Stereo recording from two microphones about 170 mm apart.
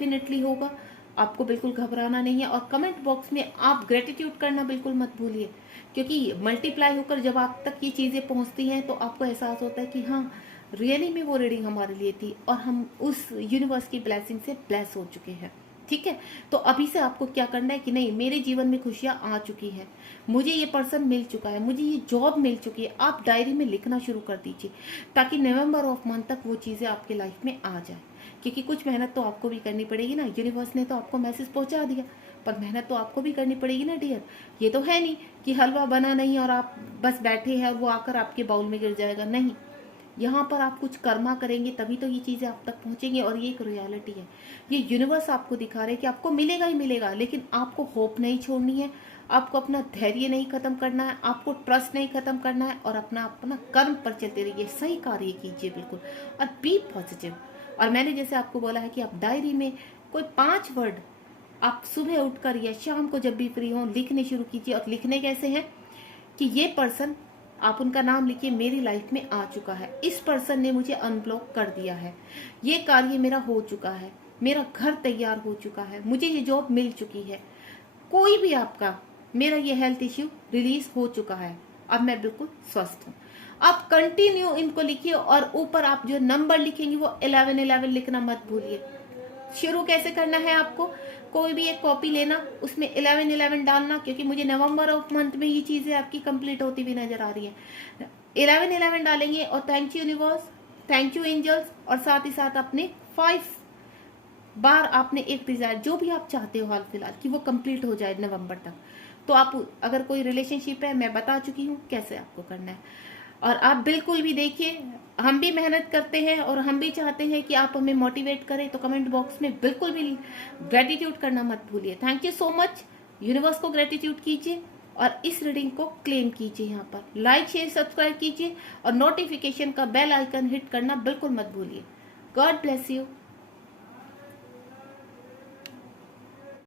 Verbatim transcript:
Definitely होगा, आपको बिल्कुल घबराना नहीं है। और कमेंट बॉक्स में आप ग्रेटिट्यूड करना बिल्कुल मत भूलिए, क्योंकि मल्टीप्लाई होकर जब आप तक ये चीज़ें पहुंचती हैं तो आपको एहसास होता है कि हाँ रियली में वो रीडिंग हमारे लिए थी और हम उस यूनिवर्स की ब्लेसिंग से ब्लेस हो चुके हैं। ठीक है, तो अभी से आपको क्या करना है कि नहीं, मेरे जीवन में खुशियां आ चुकी हैं, मुझे ये पर्सन मिल चुका है, मुझे ये जॉब मिल चुकी है। आप डायरी में लिखना शुरू कर दीजिए ताकि नवंबर ऑफ मंथ तक वो चीज़ें आपके लाइफ में आ जाए, क्योंकि कुछ मेहनत तो आपको भी करनी पड़ेगी ना। यूनिवर्स ने तो आपको मैसेज पहुंचा दिया, पर मेहनत तो आपको भी करनी पड़ेगी ना डियर। ये तो है नहीं कि हलवा बना नहीं और आप बस बैठे हैं और वो आकर आपके बाउल में गिर जाएगा, नहीं। यहाँ पर आप कुछ कर्मा करेंगे तभी तो ये चीज़ें आप तक पहुँचेंगी। और ये एक रियलिटी है, ये यूनिवर्स आपको दिखा रहे हैं कि आपको मिलेगा ही मिलेगा, लेकिन आपको होप नहीं छोड़नी है, आपको अपना धैर्य नहीं खत्म करना है, आपको ट्रस्ट नहीं खत्म करना है और अपना अपना कर्म पर चलते रहिए, सही कार्य कीजिए बिल्कुल और बी पॉजिटिव। और मैंने जैसे आपको बोला है कि आप डायरी में कोई पाँच वर्ड आप सुबह उठकर या शाम को जब भी फ्री हो लिखने शुरू कीजिए। और लिखने कैसे हैं कि ये पर्सन, आप उनका नाम लिखिए, मेरी लाइफ में आ चुका है, इस पर्सन ने मुझे अनब्लॉक कर दिया है, ये कार्य मेरा हो चुका है, मेरा घर तैयार हो चुका है, मुझे ये जॉब मिल चुकी है, कोई भी आपका, मेरा ये हेल्थ इश्यू रिलीज हो चुका है, अब मैं बिल्कुल स्वस्थ हूँ। आप कंटिन्यू इनको लिखिए और ऊपर आप जो नंबर लिखेंगे वो इलेवन इलेवन लिखना मत भूलिए। शुरू कैसे करना है आपको, कोई भी एक कॉपी लेना, उसमें इलेवन इलेवन डालना, क्योंकि मुझे नवंबर ऑफ मंथ में ये चीज़ें आपकी कंप्लीट होती हुई नजर आ रही है। इलेवन इलेवन डालेंगे और thank you universe, thank you angels, और साथ ही साथ अपने फाइव बार आपने एक डिजायर जो भी आप चाहते हो हाल फिलहाल कि वो कंप्लीट हो जाए नवंबर तक। तो आप अगर कोई रिलेशनशिप है, मैं बता चुकी हूँ कैसे आपको करना है। और आप बिल्कुल भी देखिए, हम भी मेहनत करते हैं और हम भी चाहते हैं कि आप हमें मोटिवेट करें, तो कमेंट बॉक्स में बिल्कुल भी ग्रेटिट्यूड करना मत भूलिए। Thank you so much, universe को ग्रेटिट्यूड कीजिए और इस रीडिंग को क्लेम कीजिए। यहाँ पर लाइक शेयर सब्सक्राइब कीजिए और नोटिफिकेशन का बेल आइकन हिट करना बिल्कुल मत भूलिए। God bless you.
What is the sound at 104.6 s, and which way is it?
A woman's voice, 50° left (ahead or behind).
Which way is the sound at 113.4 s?
50° left (ahead or behind).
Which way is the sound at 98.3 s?
50° left (ahead or behind).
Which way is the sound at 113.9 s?
50° left (ahead or behind).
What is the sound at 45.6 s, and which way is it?
A woman's voice, 50° left (ahead or behind).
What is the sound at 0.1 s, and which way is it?
A woman's voice, 50° left (ahead or behind).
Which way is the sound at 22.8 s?
50° left (ahead or behind).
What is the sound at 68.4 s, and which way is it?
A woman's voice, 55° left (ahead or behind).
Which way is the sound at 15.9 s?
50° left (ahead or behind).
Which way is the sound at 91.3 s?
55° left (ahead or behind).